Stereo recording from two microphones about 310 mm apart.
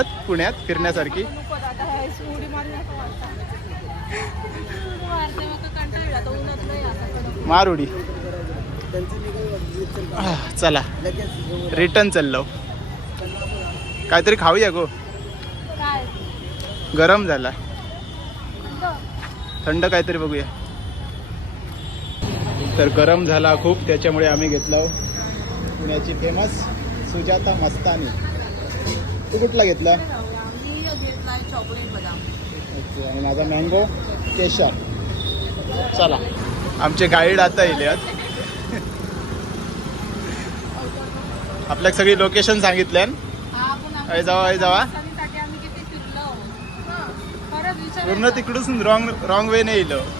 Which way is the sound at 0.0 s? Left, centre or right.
Centre.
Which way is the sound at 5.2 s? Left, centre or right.
Left.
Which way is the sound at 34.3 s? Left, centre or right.
Centre.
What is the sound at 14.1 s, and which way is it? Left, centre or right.
Speech, centre.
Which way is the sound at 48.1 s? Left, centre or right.
Centre.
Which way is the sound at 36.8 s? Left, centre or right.
Centre.